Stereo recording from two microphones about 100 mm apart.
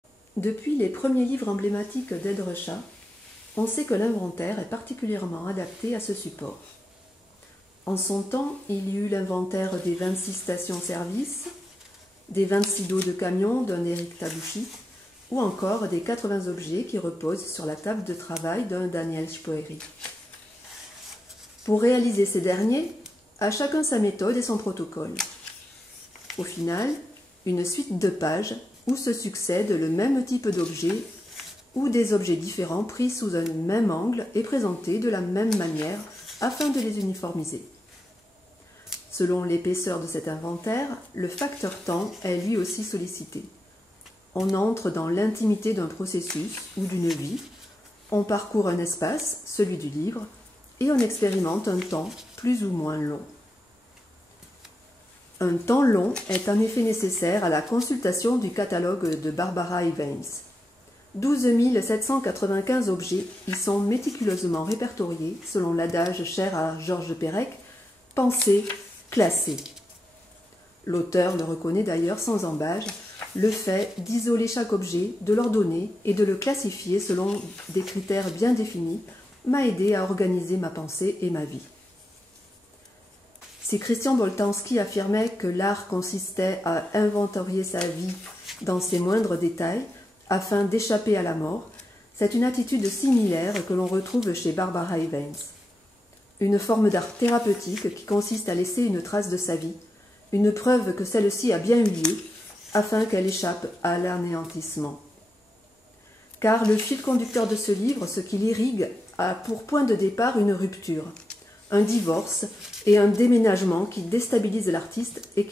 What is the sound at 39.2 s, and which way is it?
Speech, 30° left (ahead or behind).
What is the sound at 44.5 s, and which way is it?
Speech, 25° left (ahead or behind).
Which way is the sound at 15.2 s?
30° left (ahead or behind).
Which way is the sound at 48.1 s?
30° left (ahead or behind).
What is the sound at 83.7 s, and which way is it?
Speech, 30° left (ahead or behind).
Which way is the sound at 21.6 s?
30° left (ahead or behind).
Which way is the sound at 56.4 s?
25° left (ahead or behind).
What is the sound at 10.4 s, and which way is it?
Speech, 25° left (ahead or behind).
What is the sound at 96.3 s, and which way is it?
A woman's voice, 30° left (ahead or behind).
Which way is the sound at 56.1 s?
10° left (ahead or behind).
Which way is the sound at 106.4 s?
25° left (ahead or behind).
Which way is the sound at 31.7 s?
30° left (ahead or behind).